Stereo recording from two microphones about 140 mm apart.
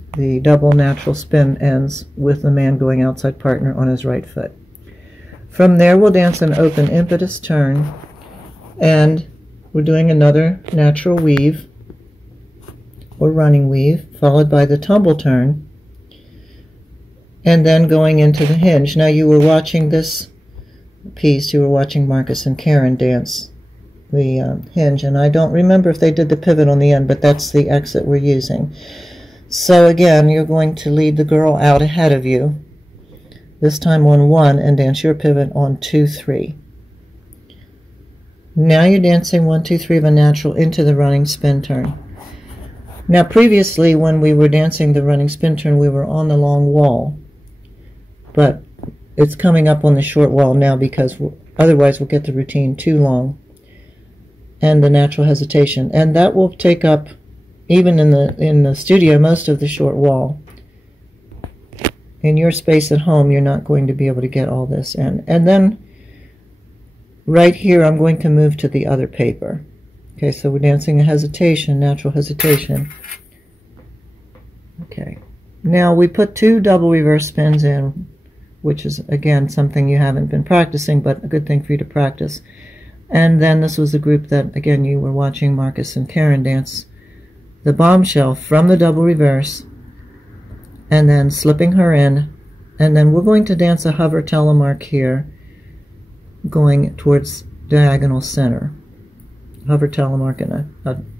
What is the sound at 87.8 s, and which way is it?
Speech, 10° right (ahead or behind).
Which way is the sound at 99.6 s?
5° right (ahead or behind).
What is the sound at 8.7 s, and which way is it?
Speech, 5° left (ahead or behind).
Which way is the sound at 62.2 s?
5° right (ahead or behind).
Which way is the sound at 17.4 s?
Centre (ahead or behind).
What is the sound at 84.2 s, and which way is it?
Speech, 20° right (ahead or behind).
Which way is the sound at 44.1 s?
5° right (ahead or behind).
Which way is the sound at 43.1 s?
5° right (ahead or behind).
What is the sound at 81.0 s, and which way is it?
Speech, 15° right (ahead or behind).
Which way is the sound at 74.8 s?
20° right (ahead or behind).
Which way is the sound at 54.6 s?
10° right (ahead or behind).